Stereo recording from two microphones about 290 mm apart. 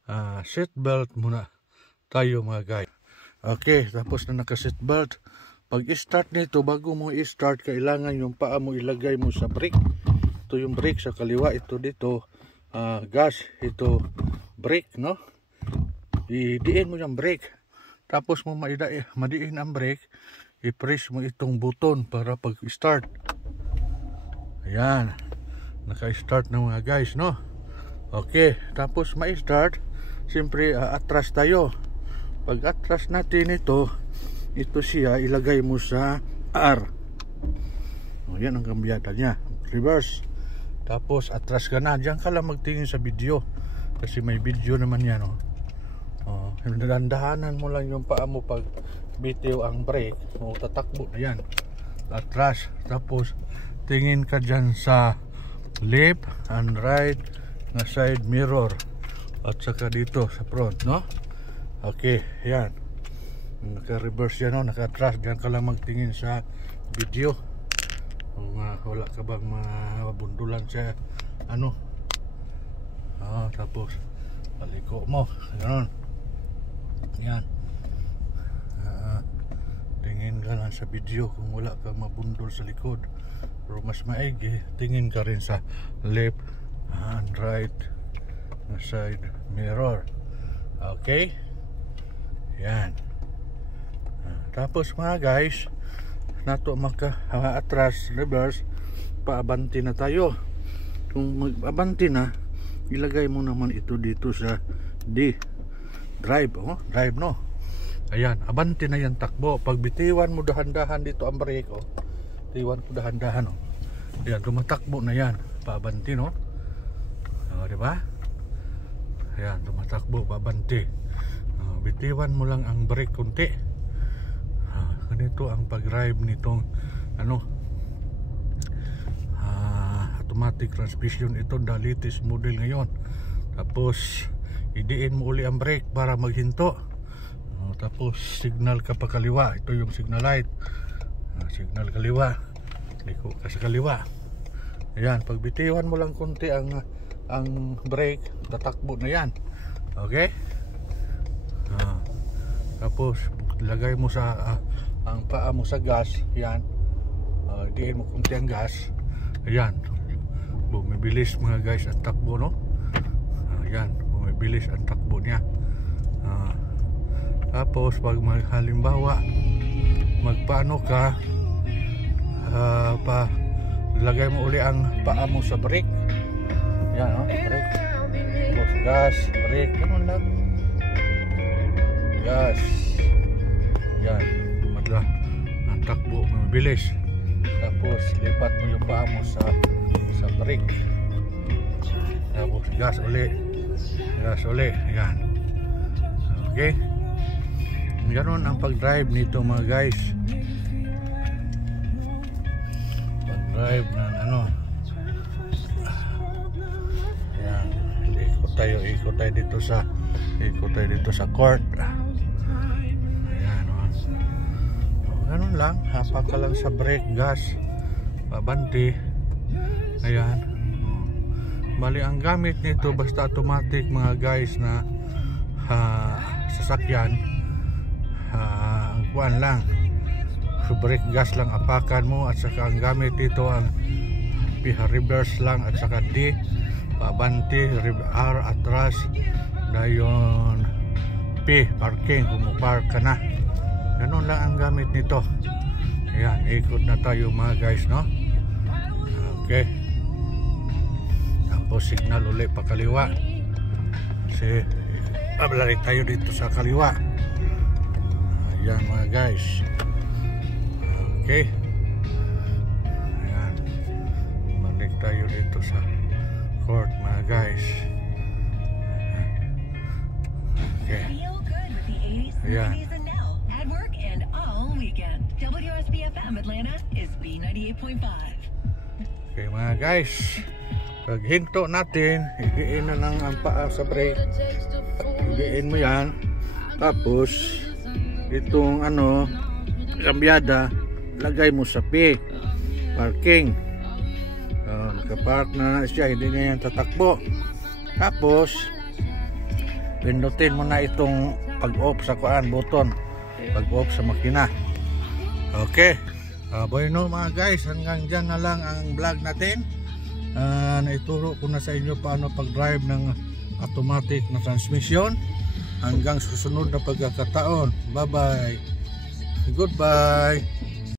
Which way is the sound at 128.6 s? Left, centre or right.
Centre.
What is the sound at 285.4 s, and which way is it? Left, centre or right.
Speech, centre.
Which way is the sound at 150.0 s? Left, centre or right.
Centre.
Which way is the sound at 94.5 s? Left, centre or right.
Centre.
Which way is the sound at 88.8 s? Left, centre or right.
Centre.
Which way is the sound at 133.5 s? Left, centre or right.
Centre.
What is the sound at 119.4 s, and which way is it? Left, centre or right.
Speech, centre.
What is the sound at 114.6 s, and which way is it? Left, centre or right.
A man's voice, centre.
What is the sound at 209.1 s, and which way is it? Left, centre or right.
Speech, centre.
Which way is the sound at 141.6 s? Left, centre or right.
Centre.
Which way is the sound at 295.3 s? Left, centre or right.
Centre.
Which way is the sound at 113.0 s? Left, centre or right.
Centre.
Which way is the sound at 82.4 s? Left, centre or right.
Centre.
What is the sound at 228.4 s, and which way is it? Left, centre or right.
Music, centre.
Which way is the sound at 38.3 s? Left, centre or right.
Centre.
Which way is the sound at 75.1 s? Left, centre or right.
Centre.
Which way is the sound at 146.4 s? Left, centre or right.
Right.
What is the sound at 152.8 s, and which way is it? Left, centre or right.
Speech, centre.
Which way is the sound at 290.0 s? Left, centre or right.
Centre.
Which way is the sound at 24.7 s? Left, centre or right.
Centre.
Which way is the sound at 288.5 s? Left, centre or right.
Centre.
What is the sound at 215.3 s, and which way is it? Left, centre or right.
Speech, centre.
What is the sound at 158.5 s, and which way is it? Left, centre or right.
Speech, centre.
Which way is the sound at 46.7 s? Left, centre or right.
Centre.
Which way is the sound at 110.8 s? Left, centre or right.
Right.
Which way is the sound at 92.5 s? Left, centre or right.
Centre.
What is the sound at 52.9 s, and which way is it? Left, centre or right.
Speech, centre.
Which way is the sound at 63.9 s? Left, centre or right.
Centre.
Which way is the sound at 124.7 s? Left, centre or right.
Centre.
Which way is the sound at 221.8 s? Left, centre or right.
Centre.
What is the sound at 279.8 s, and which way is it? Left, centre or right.
Speech, centre.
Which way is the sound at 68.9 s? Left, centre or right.
Centre.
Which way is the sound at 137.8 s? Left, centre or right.
Centre.